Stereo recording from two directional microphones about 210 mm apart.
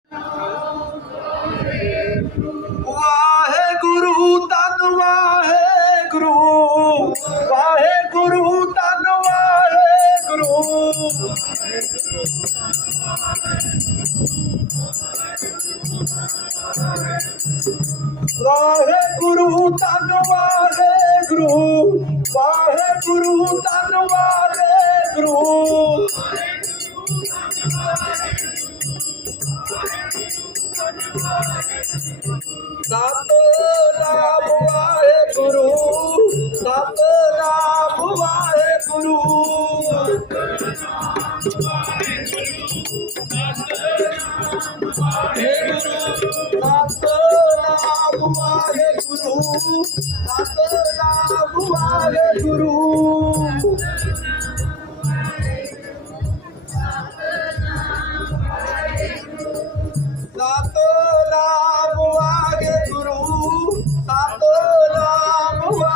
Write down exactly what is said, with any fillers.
ਵਾਹਿਗੁਰੂ ਧੰਨ ਵਾਹਿਗੁਰੂ ਵਾਹਿਗੁਰੂ ਧੰਨ ਵਾਹਿਗੁਰੂ ਵਾਹਿਗੁਰੂ ਧੰਨ ਵਾਹਿਗੁਰੂ ਵਾਹਿਗੁਰੂ ਧੰਨ ਵਾਹਿਗੁਰੂ ਸਤਿਨਾਮ ਵਾਹਿਗੁਰੂ ਸਤਿਨਾਮ ਵਾਹਿਗੁਰੂ ਸਤਿਨਾਮ ਵਾਹਿਗੁਰੂ ਸਤਿਨਾਮ ਵਾਹਿਗੁਰੂ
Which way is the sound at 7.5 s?
10° left (ahead or behind).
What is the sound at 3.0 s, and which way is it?
Singing, 15° left (ahead or behind).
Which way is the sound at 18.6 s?
20° left (ahead or behind).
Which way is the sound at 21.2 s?
15° left (ahead or behind).